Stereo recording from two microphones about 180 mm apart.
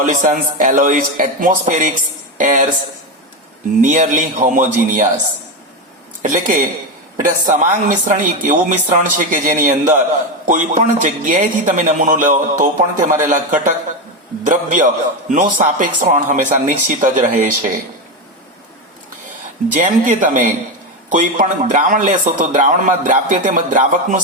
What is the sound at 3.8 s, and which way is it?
Speech, 45° right (ahead or behind).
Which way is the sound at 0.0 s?
45° right (ahead or behind).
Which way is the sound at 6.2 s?
45° right (ahead or behind).